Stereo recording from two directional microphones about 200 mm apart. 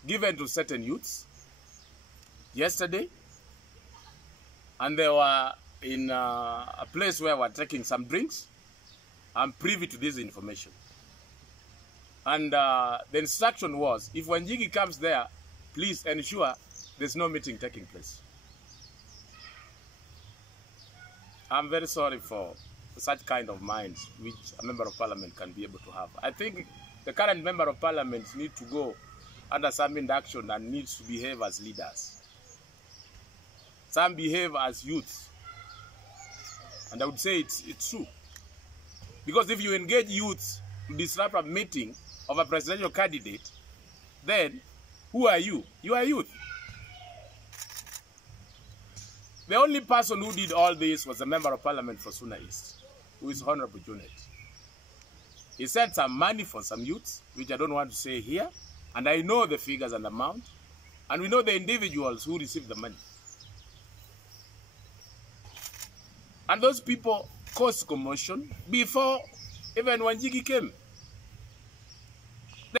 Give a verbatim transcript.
given to certain youths yesterday, and they were in uh, a place where we were taking some drinks. I'm privy to this information. And uh, the instruction was, if Wanjigi comes there, please ensure there's no meeting taking place. I'm very sorry for such kind of minds which a member of parliament can be able to have. I think the current member of parliament need to go under some induction and needs to behave as leaders. Some behave as youths. And I would say it's, it's true. Because if you engage youths to disrupt a meeting of a presidential candidate, then who are you? You are youth. The only person who did all this was a member of parliament for Suna East, who is Honorable Junet. He sent some money for some youths, which I don't want to say here, and I know the figures and amount, and we know the individuals who received the money. And those people caused commotion before even Wanjigi came.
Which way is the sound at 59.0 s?
25° left (ahead or behind).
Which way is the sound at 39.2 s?
25° left (ahead or behind).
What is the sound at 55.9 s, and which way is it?
Speech, 25° left (ahead or behind).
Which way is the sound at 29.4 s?
25° left (ahead or behind).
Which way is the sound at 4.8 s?
25° left (ahead or behind).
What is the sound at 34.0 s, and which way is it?
Speech, 25° left (ahead or behind).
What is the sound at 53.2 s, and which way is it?
Speech, 25° left (ahead or behind).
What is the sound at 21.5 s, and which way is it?
Speech, 25° left (ahead or behind).